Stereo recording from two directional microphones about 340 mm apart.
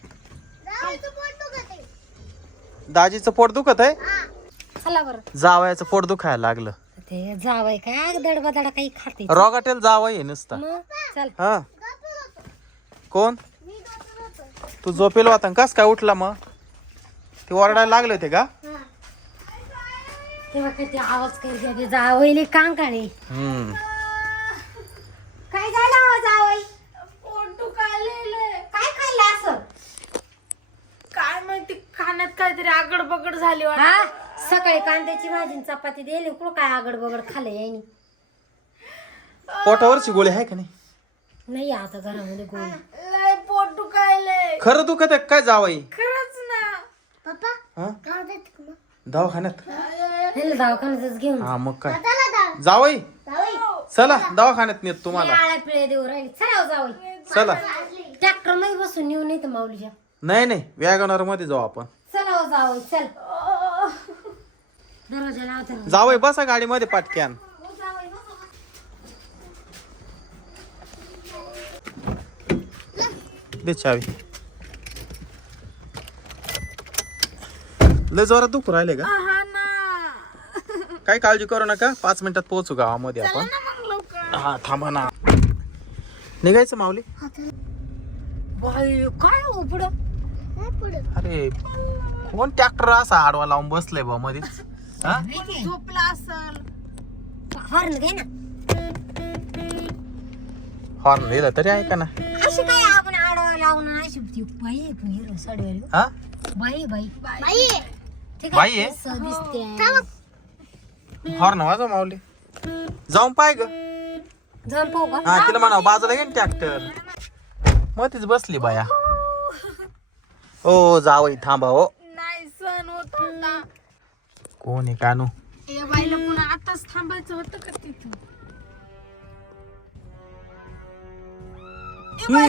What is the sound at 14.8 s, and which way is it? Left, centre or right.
Speech, centre.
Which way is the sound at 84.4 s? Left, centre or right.
Centre.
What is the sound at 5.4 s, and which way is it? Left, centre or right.
Speech, centre.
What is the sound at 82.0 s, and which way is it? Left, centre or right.
Speech, centre.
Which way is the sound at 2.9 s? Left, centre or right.
Centre.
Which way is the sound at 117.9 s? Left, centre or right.
Centre.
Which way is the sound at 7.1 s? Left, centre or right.
Right.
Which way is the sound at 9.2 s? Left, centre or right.
Centre.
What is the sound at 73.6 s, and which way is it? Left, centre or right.
Speech, centre.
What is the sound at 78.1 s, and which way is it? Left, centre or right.
Speech, centre.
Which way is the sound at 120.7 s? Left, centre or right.
Centre.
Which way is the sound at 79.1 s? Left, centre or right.
Right.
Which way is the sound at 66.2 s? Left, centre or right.
Centre.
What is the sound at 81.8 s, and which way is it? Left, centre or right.
Speech, centre.